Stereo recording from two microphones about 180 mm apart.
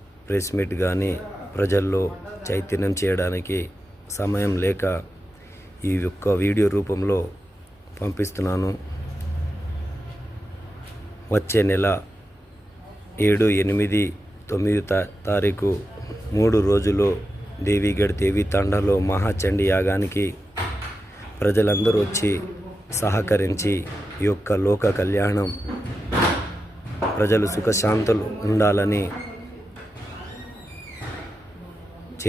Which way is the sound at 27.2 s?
15° left (ahead or behind).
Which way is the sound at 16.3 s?
15° left (ahead or behind).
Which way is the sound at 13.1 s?
15° left (ahead or behind).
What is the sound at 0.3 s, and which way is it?
A man's voice, 15° left (ahead or behind).